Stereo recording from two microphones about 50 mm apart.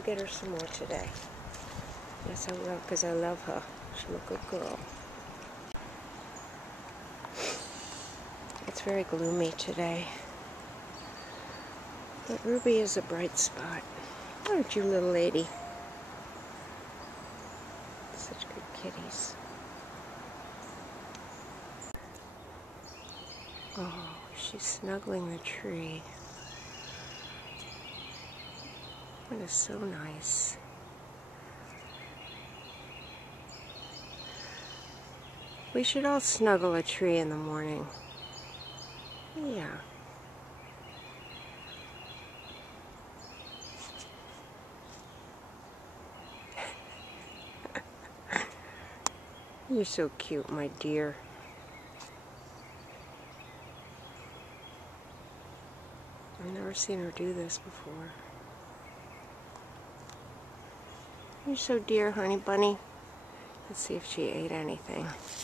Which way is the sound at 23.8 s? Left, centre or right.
Left.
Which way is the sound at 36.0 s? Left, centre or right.
Left.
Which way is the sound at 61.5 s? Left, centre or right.
Left.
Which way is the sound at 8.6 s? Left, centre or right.
Centre.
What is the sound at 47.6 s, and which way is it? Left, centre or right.
Duck, centre.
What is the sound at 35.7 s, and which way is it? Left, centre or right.
Speech, centre.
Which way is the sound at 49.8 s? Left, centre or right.
Left.